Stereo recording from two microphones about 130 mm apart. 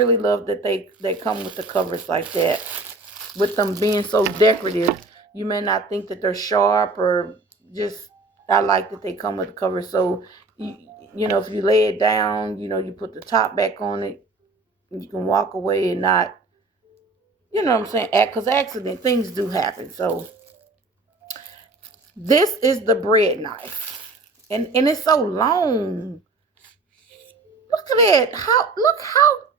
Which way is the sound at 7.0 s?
45° left (ahead or behind).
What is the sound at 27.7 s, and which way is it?
Speech, 30° left (ahead or behind).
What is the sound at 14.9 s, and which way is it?
Speech, 30° left (ahead or behind).